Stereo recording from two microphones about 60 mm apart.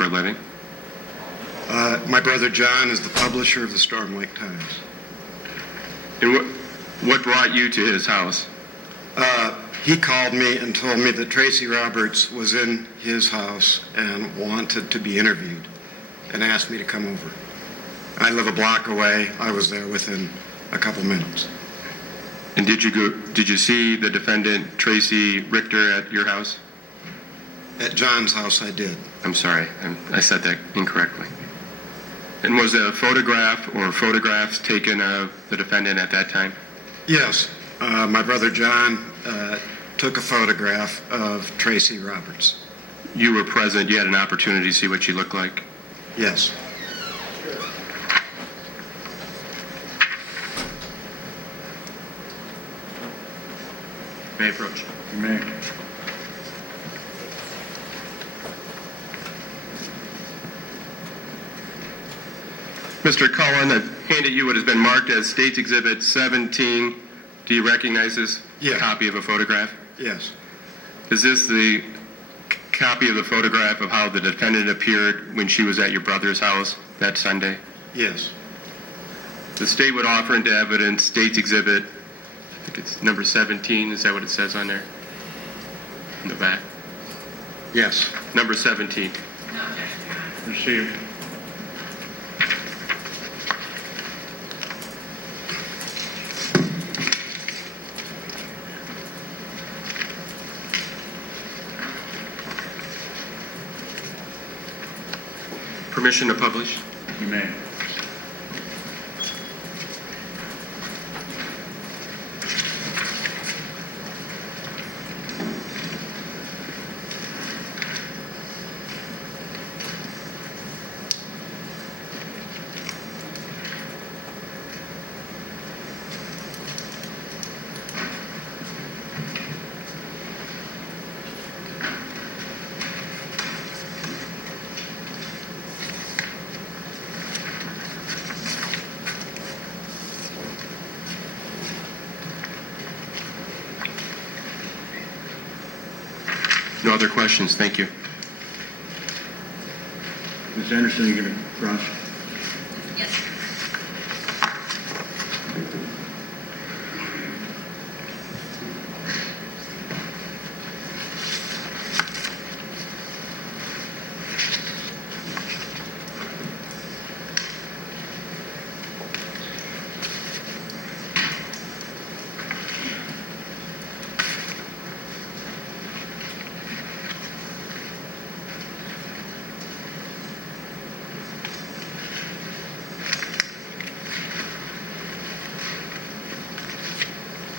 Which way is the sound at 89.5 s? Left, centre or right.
Right.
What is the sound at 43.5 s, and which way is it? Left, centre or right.
Speech, right.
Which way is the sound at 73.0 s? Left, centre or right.
Right.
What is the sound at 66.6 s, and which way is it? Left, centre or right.
A man's voice, right.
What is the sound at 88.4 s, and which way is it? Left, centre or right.
Speech, right.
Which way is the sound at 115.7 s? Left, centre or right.
Right.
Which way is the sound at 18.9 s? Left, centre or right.
Right.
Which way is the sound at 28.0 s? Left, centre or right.
Right.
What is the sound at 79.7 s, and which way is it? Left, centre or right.
A man's voice, right.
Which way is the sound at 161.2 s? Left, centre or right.
Right.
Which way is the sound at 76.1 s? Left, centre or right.
Right.